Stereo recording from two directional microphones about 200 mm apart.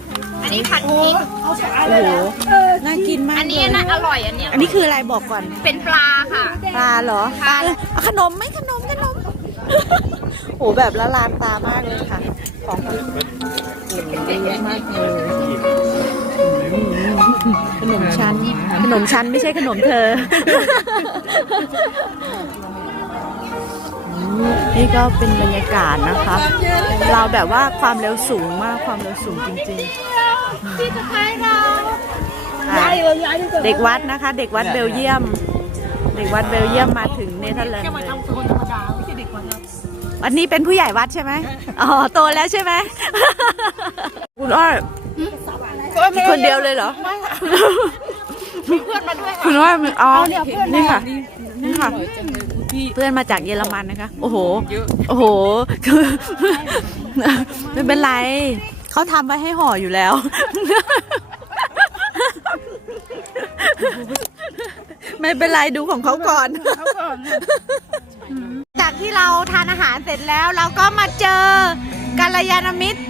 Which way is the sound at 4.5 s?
35° right (ahead or behind).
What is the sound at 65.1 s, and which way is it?
Speech, centre (ahead or behind).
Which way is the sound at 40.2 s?
5° right (ahead or behind).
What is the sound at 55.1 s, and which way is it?
Speech, 5° right (ahead or behind).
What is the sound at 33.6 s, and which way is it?
A woman's voice, 5° right (ahead or behind).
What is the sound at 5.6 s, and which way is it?
Speech, 10° left (ahead or behind).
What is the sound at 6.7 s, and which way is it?
A child's voice, 15° right (ahead or behind).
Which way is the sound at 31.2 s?
5° right (ahead or behind).